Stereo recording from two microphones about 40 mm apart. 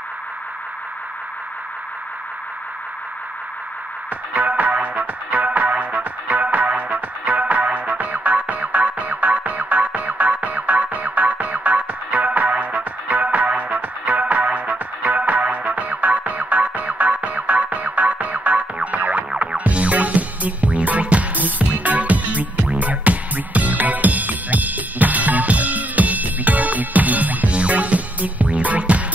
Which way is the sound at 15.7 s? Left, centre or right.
Right.